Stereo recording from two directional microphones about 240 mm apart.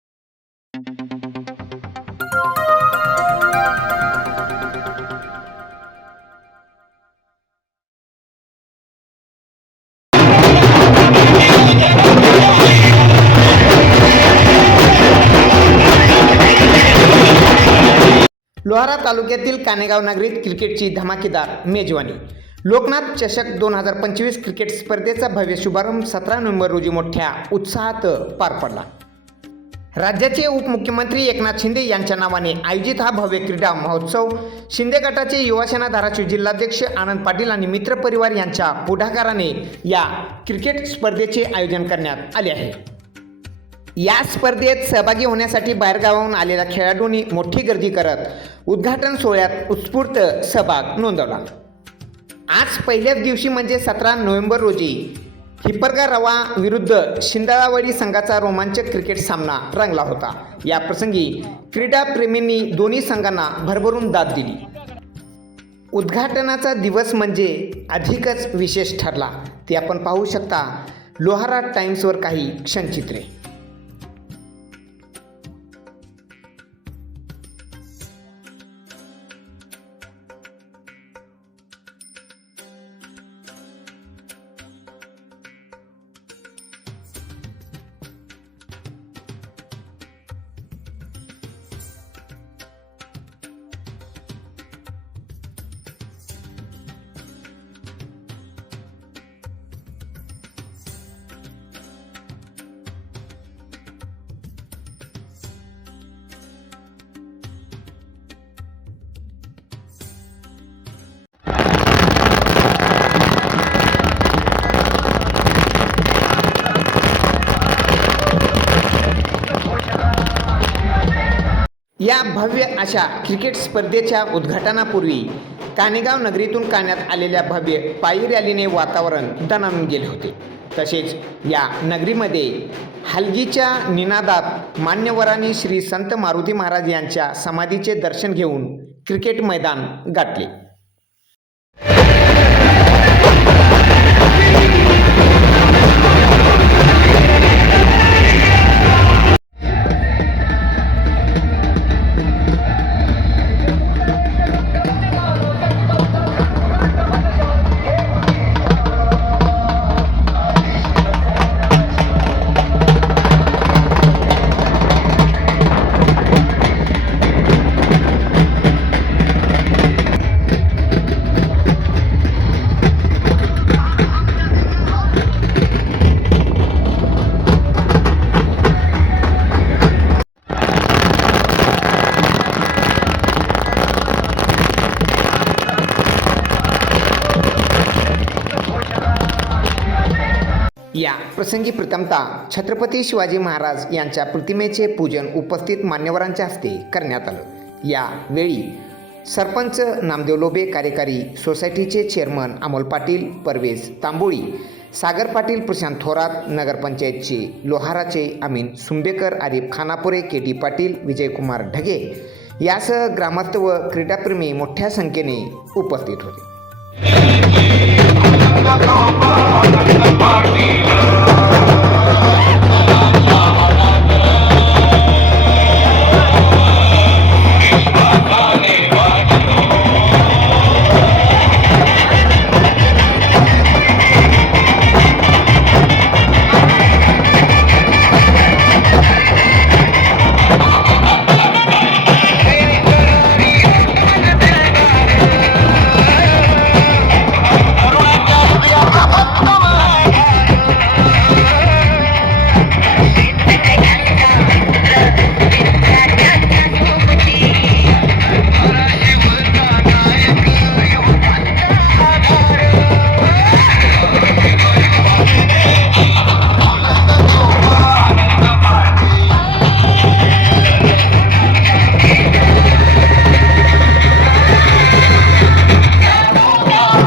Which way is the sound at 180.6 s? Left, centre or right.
Centre.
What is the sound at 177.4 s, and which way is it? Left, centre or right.
Music, centre.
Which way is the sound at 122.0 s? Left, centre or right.
Right.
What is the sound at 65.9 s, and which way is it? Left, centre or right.
A man's voice, centre.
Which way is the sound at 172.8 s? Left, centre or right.
Left.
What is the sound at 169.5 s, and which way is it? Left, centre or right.
Vehicle, right.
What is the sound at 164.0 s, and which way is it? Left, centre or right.
Music, centre.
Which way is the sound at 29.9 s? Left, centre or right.
Right.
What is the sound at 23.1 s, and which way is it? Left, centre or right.
Speech, centre.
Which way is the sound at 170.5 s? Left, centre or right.
Left.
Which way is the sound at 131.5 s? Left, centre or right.
Right.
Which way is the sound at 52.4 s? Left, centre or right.
Right.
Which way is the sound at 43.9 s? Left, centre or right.
Right.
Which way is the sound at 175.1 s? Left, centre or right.
Left.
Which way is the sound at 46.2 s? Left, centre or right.
Right.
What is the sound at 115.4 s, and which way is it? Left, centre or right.
Fireworks, centre.